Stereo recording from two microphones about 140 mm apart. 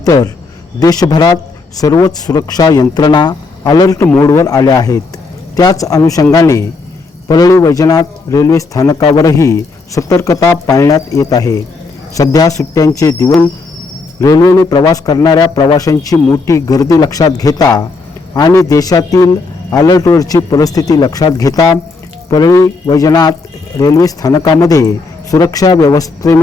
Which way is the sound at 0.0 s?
25° left (ahead or behind).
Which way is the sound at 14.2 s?
25° left (ahead or behind).